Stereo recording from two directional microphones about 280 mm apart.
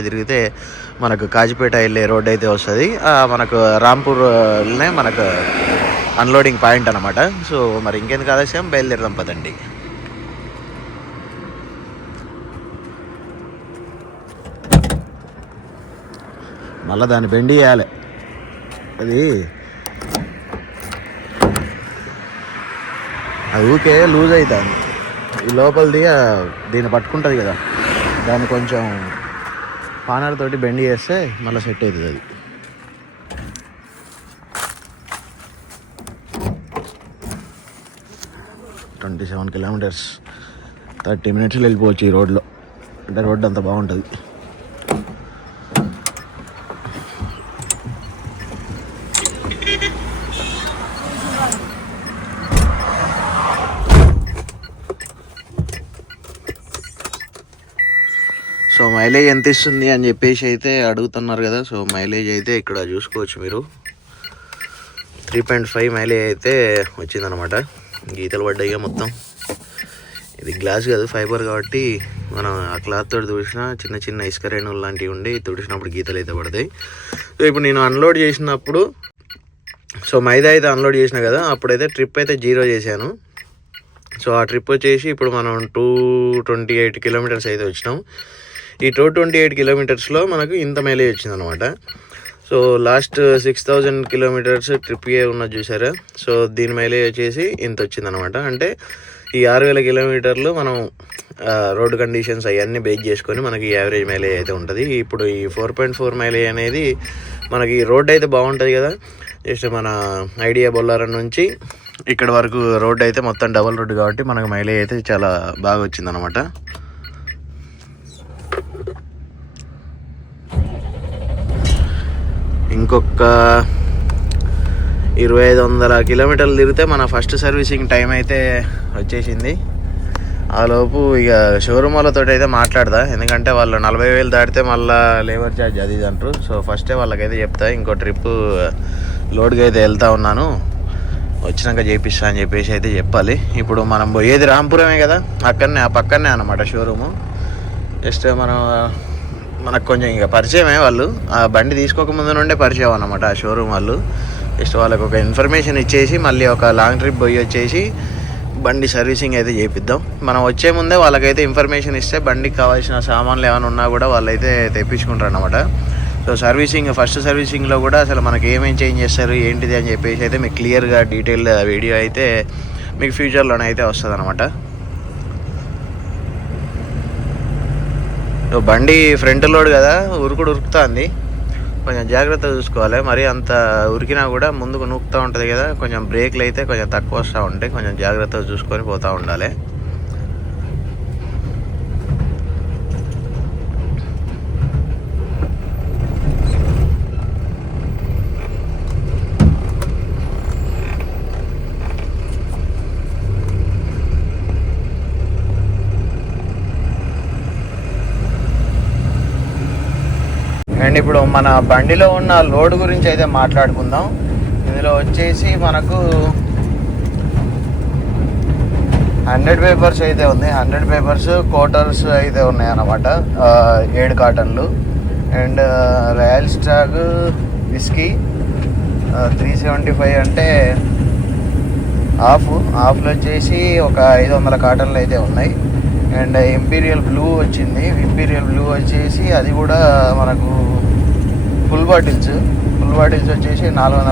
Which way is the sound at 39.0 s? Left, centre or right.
Centre.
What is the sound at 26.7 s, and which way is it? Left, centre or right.
A man's voice, centre.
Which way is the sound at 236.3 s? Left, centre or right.
Centre.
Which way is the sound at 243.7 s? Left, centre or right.
Centre.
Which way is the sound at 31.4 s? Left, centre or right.
Right.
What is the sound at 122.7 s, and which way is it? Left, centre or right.
Speech, centre.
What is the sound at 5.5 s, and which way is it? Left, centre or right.
Vehicle, left.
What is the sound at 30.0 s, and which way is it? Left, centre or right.
A man's voice, centre.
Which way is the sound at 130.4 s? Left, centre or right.
Centre.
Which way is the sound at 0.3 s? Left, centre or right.
Centre.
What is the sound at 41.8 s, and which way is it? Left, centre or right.
A man's voice, right.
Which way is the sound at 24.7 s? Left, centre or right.
Right.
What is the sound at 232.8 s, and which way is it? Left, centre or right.
Speech, centre.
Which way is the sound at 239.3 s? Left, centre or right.
Centre.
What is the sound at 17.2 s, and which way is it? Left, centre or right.
A man's voice, centre.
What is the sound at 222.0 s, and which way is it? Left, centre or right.
Speech, centre.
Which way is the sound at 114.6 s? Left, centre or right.
Centre.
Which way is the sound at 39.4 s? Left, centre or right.
Centre.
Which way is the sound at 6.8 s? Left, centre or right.
Centre.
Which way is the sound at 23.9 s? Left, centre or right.
Centre.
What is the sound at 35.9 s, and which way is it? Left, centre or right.
Door, centre.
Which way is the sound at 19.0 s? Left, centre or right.
Centre.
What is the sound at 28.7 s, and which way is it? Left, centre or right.
Speech, centre.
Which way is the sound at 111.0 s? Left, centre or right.
Centre.